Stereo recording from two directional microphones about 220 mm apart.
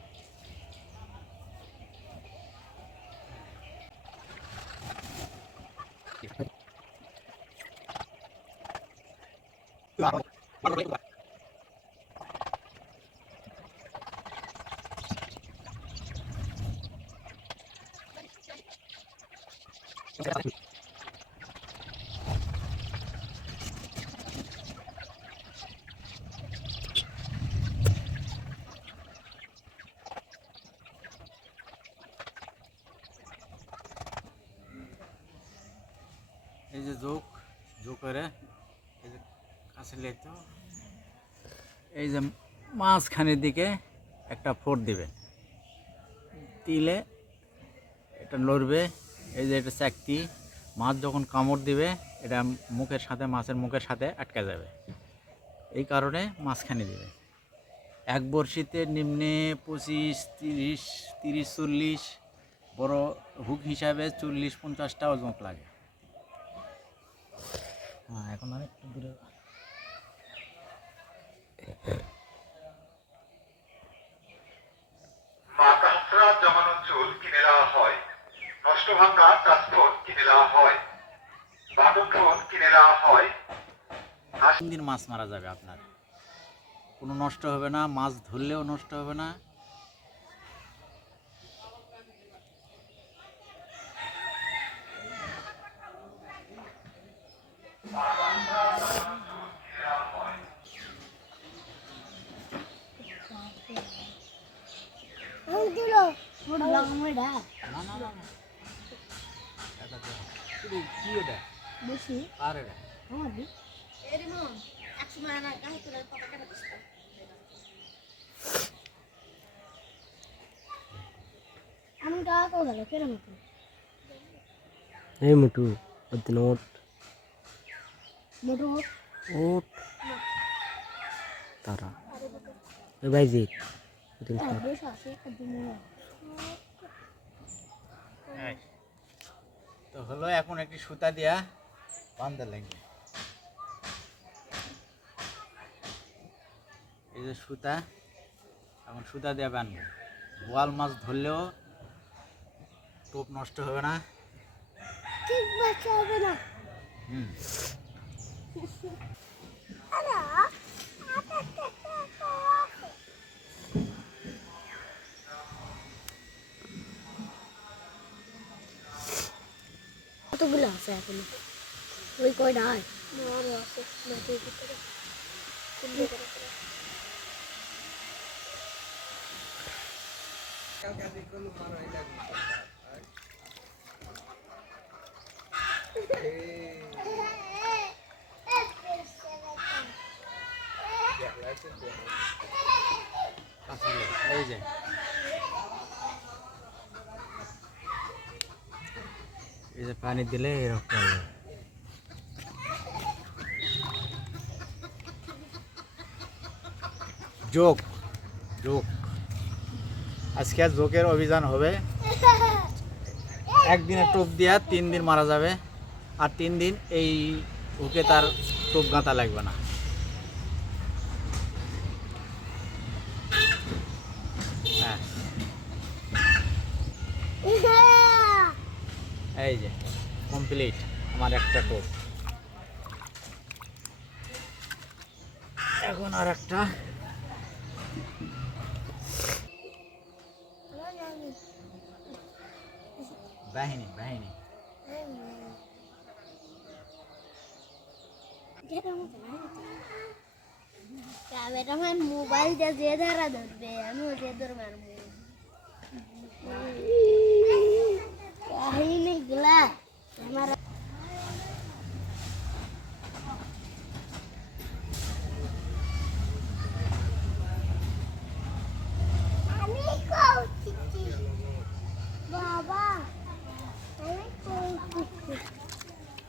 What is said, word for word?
এই যে যোগ যোগ করে এই যে কাছে লেতো এই যে মাঝখানের দিকে একটা ফোর দিবেন, দিলে এটা লড়বে। এই যে এটা চাকতি, মাছ যখন কামড় দিবে এটা মুখের সাথে মাছের মুখের সাথে আটকে যাবে, এই কারণে মাঝখানে দিবে। এক বড়শিতে নিম্নে পঁচিশ তিরিশ তিরিশ চল্লিশ বড় হুক হিসাবে চল্লিশ পঞ্চাশটাও জোঁক লাগে। হ্যাঁ, এখন আমি একটু দূরে জমানো চুল কিনে দেওয়া হয়, নষ্ট ভাঙা ট্রান্সপোর্ট কিনে দেওয়া হয়, বাটন ফোন কিনে দেওয়া হয়। তিন দিন মাছ মারা যাবে, আপনার কোনো নষ্ট হবে না, মাছ ধরলেও নষ্ট হবে না। মোটু নোট ওট তারা বাইজি তো হলো। এখন একটি সুতা দিয়া বাঁধা লাগবে। এই যে সুতা, এখন সুতা দিয়া বাঁধবে। বোয়াল মাছ ধরলেও টোপ নষ্ট হবে না, হুম। কতগুলো আছে এখন? ওই কয়টা আছে? আরো আছে মাটির ভিতরে। এই যে এই যে পানি দিলে এরকম যোগ যোগ। আজকে যোগের অভিযান হবে। একদিনে টোপ দিয়া তিন দিন মারা যাবে, আর তিন দিন এই হুকে তার টোপ গাঁথা লাগবে না। হ্যাঁ, এই যে কমপ্লিট আমার একটা টোপ। এখন আর একটা বাহিনী বাহিনী ক্যামেরাম্যান মোবাইল দিয়ে যে ধরা ধরবে, আমি যে ধর মারবো। কাহিনী গুলা আমার বাবা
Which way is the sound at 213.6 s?
Centre (ahead or behind).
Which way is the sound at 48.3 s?
5° left (ahead or behind).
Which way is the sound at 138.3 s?
5° left (ahead or behind).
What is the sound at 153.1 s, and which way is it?
A man's voice, centre (ahead or behind).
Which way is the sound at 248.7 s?
35° left (ahead or behind).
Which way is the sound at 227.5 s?
50° left (ahead or behind).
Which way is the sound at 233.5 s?
10° left (ahead or behind).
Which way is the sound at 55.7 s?
Centre (ahead or behind).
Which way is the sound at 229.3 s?
Centre (ahead or behind).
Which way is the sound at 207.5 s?
Centre (ahead or behind).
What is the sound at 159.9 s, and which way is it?
Dog, 5° left (ahead or behind).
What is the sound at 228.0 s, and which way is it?
Babbling, 50° left (ahead or behind).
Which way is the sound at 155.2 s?
35° left (ahead or behind).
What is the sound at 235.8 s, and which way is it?
Speech, 10° right (ahead or behind).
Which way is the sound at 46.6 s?
10° left (ahead or behind).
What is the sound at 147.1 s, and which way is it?
A man's voice, centre (ahead or behind).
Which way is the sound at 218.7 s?
Centre (ahead or behind).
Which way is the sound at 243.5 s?
5° left (ahead or behind).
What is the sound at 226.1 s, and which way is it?
Chicken, 50° left (ahead or behind).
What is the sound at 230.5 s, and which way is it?
Speech, centre (ahead or behind).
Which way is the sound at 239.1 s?
5° left (ahead or behind).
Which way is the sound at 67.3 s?
5° left (ahead or behind).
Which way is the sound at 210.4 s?
Centre (ahead or behind).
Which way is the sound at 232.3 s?
5° left (ahead or behind).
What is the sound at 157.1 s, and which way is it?
A man's voice, centre (ahead or behind).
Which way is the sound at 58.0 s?
Centre (ahead or behind).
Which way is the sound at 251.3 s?
20° left (ahead or behind).